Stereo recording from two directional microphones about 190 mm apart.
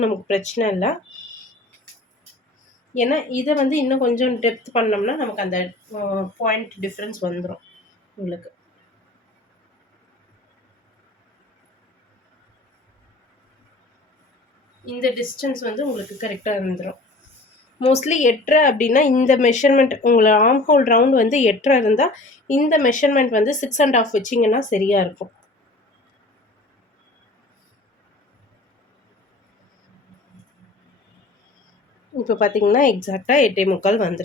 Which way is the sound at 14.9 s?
50° left (ahead or behind).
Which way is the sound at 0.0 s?
35° left (ahead or behind).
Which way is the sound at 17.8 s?
35° left (ahead or behind).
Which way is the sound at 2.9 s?
40° left (ahead or behind).